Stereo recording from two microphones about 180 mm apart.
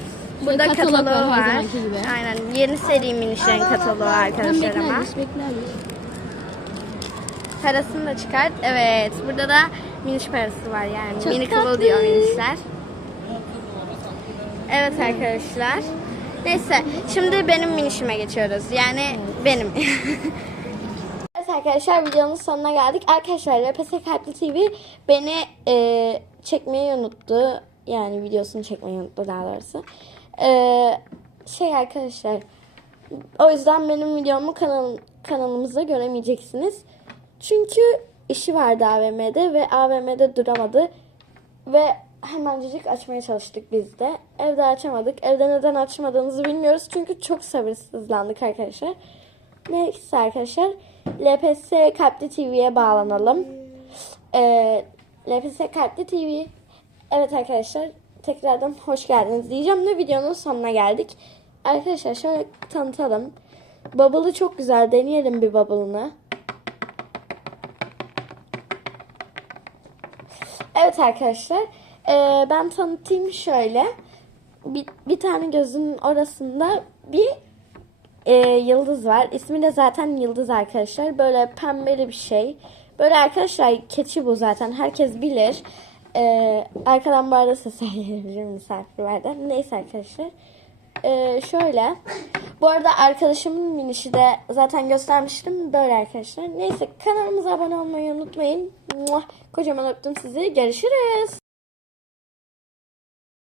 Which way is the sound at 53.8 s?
35° right (ahead or behind).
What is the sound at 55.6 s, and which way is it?
A woman's voice, 35° right (ahead or behind).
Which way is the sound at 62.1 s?
30° right (ahead or behind).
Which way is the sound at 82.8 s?
35° right (ahead or behind).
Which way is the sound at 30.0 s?
30° right (ahead or behind).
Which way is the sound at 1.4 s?
10° left (ahead or behind).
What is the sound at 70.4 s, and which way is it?
A woman's voice, 35° right (ahead or behind).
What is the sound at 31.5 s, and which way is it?
A woman's voice, 35° right (ahead or behind).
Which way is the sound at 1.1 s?
25° left (ahead or behind).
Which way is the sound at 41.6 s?
35° right (ahead or behind).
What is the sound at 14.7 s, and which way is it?
A woman's voice, centre (ahead or behind).